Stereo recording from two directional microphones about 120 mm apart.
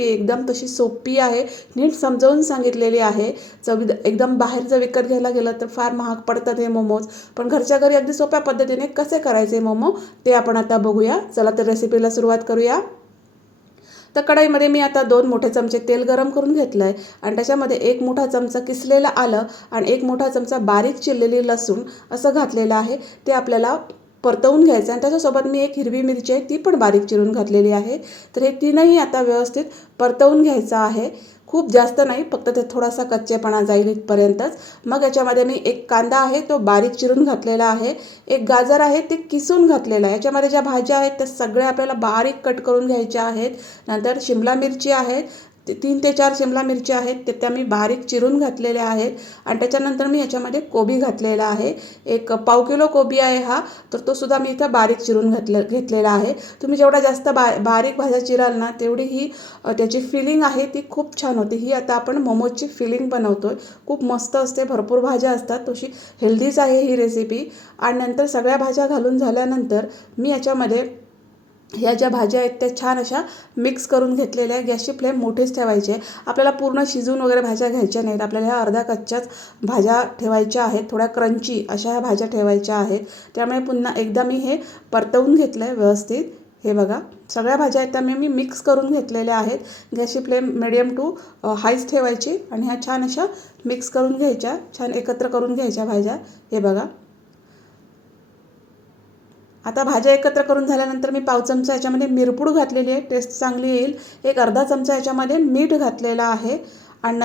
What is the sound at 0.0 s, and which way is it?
A woman's voice, 30° left (ahead or behind).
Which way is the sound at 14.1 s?
30° left (ahead or behind).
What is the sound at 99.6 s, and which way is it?
A woman's voice, 30° left (ahead or behind).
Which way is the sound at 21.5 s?
30° left (ahead or behind).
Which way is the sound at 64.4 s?
25° left (ahead or behind).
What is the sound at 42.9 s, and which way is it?
A woman's voice, 30° left (ahead or behind).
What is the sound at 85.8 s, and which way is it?
A woman's voice, 25° left (ahead or behind).